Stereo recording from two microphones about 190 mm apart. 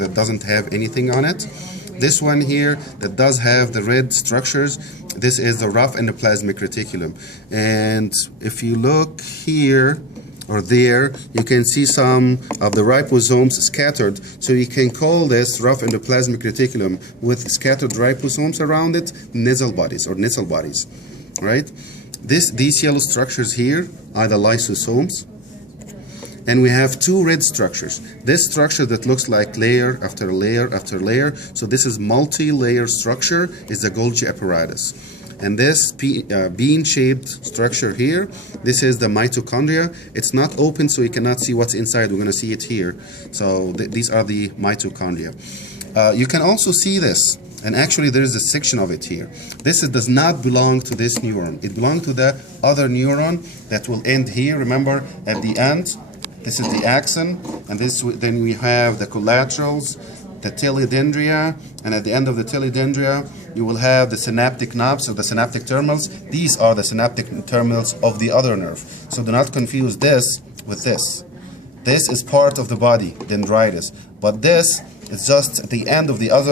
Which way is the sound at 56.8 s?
40° left (ahead or behind).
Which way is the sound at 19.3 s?
65° left (ahead or behind).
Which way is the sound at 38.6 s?
65° left (ahead or behind).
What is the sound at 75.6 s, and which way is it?
Speech, 40° left (ahead or behind).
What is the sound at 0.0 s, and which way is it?
Speech, 65° left (ahead or behind).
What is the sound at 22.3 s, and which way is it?
Speech, 60° left (ahead or behind).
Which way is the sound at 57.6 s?
40° left (ahead or behind).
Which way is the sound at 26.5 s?
65° left (ahead or behind).